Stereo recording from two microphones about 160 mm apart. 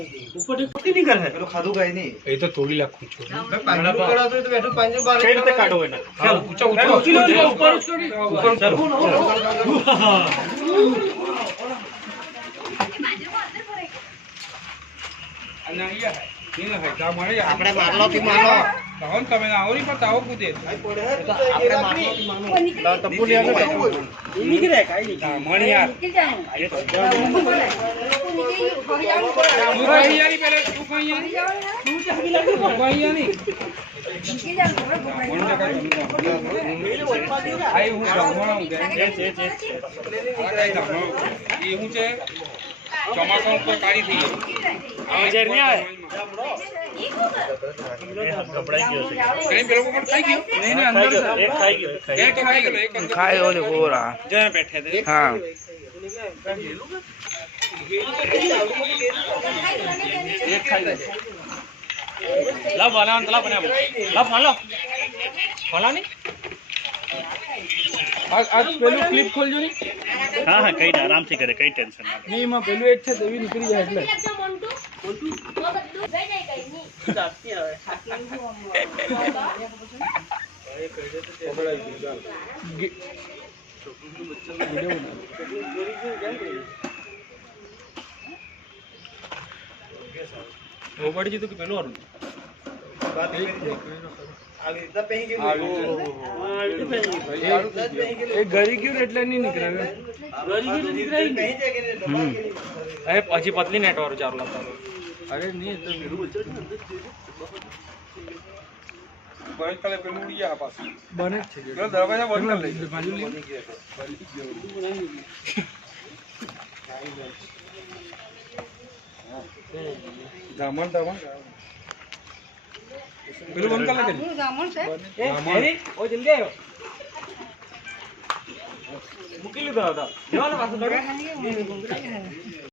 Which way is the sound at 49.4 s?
70° right (ahead or behind).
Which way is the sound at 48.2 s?
25° right (ahead or behind).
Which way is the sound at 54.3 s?
45° right (ahead or behind).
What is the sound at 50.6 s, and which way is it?
A man's voice, 20° right (ahead or behind).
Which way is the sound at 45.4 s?
45° right (ahead or behind).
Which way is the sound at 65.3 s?
65° right (ahead or behind).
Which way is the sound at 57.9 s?
35° right (ahead or behind).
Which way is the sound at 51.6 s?
35° right (ahead or behind).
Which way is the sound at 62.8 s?
40° right (ahead or behind).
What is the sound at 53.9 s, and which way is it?
Speech, centre (ahead or behind).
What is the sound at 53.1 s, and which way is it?
Speech, 5° right (ahead or behind).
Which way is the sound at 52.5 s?
90° right.